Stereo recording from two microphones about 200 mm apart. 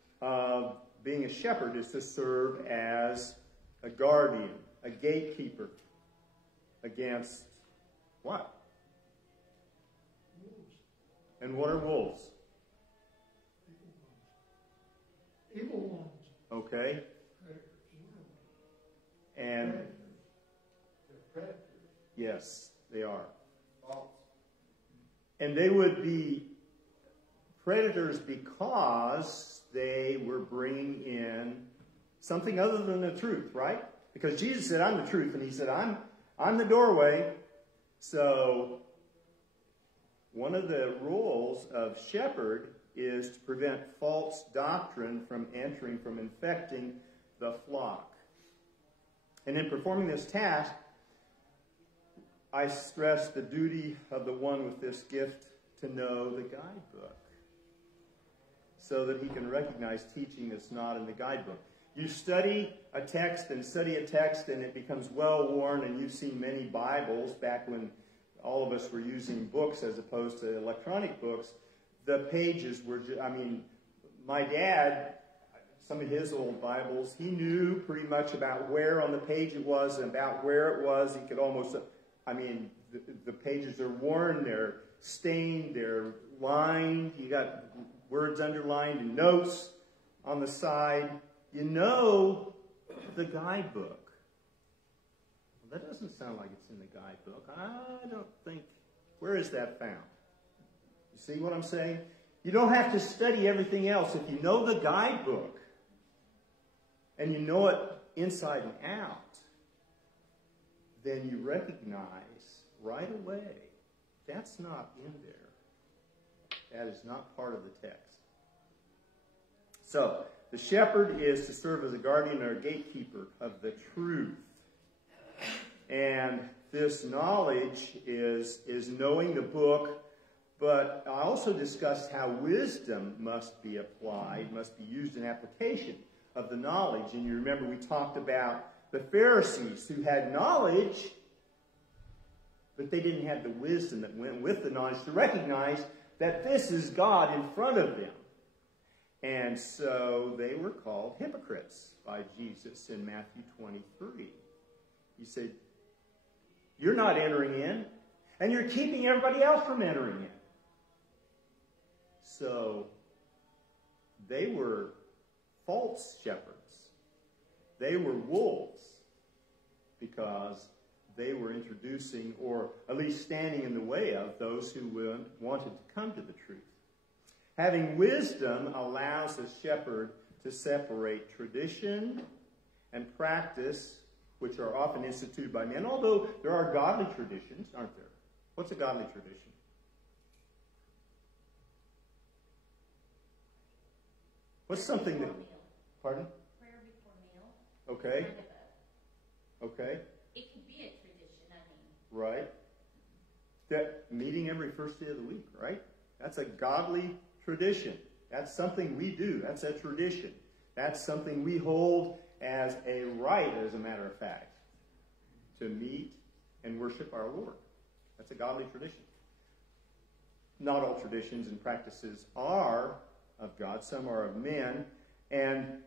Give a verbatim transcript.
of being a shepherd is to serve as a guardian, a gatekeeper against what? Wolves. And what are wolves? Evil ones. Okay. And predators. They're predators. Yes, they are. False. And they would be predators because they were bringing in something other than the truth, right? Because Jesus said, I'm the truth. And he said, I'm, I'm the doorway. So one of the roles of shepherd is to prevent false doctrine from entering, from infecting the flock. And in performing this task, I stress the duty of the one with this gift to know the guidebook so that he can recognize teaching that's not in the guidebook. You study a text and study a text and it becomes well-worn, and you've seen many Bibles back when all of us were using books as opposed to electronic books. The pages were, I mean, my dad, some of his old Bibles, he knew pretty much about where on the page it was and about where it was. He could almost, I mean, the, the pages are worn, they're stained, they're lined, you got words underlined and notes on the side. You know the guidebook. Well, that doesn't sound like it's in the guidebook. I don't think, where is that found? You see what I'm saying? You don't have to study everything else. If you know the guidebook and you know it inside and out, then you recognize right away that's not in there. That is not part of the text. So, the shepherd is to serve as a guardian or a gatekeeper of the truth. And this knowledge is, is knowing the book, but I also discussed how wisdom must be applied, must be used in application of the knowledge. And you remember we talked about the Pharisees who had knowledge, but they didn't have the wisdom that went with the knowledge to recognize that this is God in front of them. And so they were called hypocrites by Jesus in Matthew twenty-three. He said, you're not entering in, and you're keeping everybody else from entering in. So they were false shepherds. They were wolves because they were introducing, or at least standing in the way of, those who wanted to come to the truth. Having wisdom allows a shepherd to separate tradition and practice, which are often instituted by men, although there are godly traditions, aren't there? What's a godly tradition? What's something that... Pardon? Prayer before meal. Okay. Kind of a, okay. It could be a tradition, I mean. Right. That meeting every first day of the week, right? That's a godly tradition. That's something we do. That's a tradition. That's something we hold as a right, as a matter of fact, to meet and worship our Lord. That's a godly tradition. Not all traditions and practices are of God. Some are of men. And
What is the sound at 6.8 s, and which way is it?
A man's voice, 15° right (ahead or behind).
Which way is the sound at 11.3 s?
15° right (ahead or behind).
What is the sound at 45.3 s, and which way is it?
A man's voice, 15° right (ahead or behind).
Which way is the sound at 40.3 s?
15° right (ahead or behind).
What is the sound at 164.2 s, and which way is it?
Speech, 15° right (ahead or behind).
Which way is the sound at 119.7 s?
15° right (ahead or behind).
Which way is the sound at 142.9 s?
15° right (ahead or behind).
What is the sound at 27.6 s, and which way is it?
Speech, 15° right (ahead or behind).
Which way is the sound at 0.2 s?
15° right (ahead or behind).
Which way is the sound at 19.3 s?
15° right (ahead or behind).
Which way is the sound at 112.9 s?
15° right (ahead or behind).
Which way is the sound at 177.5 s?
15° right (ahead or behind).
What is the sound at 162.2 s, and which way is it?
Music, 15° right (ahead or behind).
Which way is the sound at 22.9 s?
15° right (ahead or behind).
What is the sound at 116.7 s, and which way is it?
A man's voice, 15° right (ahead or behind).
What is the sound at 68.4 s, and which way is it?
Speech, 15° right (ahead or behind).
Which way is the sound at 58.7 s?
15° right (ahead or behind).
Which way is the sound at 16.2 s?
15° right (ahead or behind).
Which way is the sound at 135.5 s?
15° right (ahead or behind).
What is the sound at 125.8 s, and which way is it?
A man's voice, 15° right (ahead or behind).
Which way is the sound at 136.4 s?
15° right (ahead or behind).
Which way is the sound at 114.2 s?
15° right (ahead or behind).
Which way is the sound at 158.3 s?
15° right (ahead or behind).